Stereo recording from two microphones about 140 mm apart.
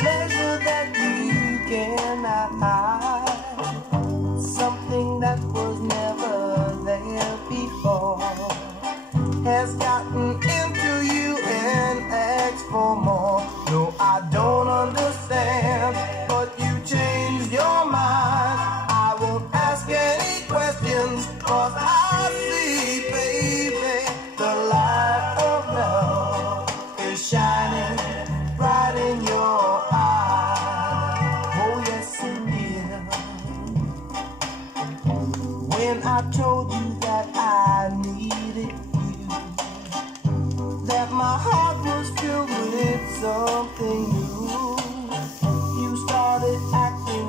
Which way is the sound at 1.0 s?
10° right (ahead or behind).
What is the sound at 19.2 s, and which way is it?
Music, 35° right (ahead or behind).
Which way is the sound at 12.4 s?
25° right (ahead or behind).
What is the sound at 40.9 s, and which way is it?
Music, 25° right (ahead or behind).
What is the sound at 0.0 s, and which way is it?
Music, 35° right (ahead or behind).